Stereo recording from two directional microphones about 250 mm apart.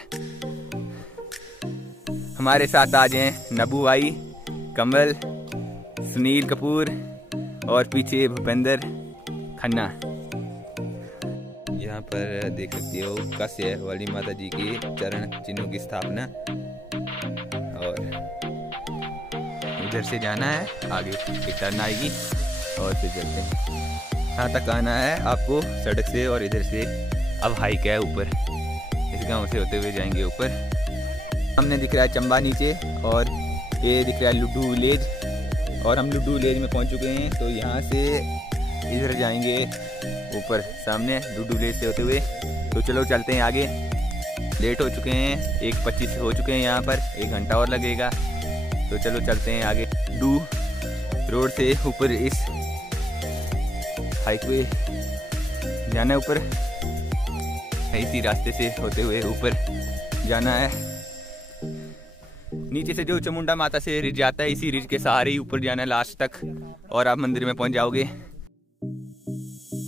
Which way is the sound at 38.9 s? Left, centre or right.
Centre.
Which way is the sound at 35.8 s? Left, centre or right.
Left.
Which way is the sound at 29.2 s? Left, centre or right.
Centre.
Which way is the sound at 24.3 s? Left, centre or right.
Centre.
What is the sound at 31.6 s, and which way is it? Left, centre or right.
Speech, centre.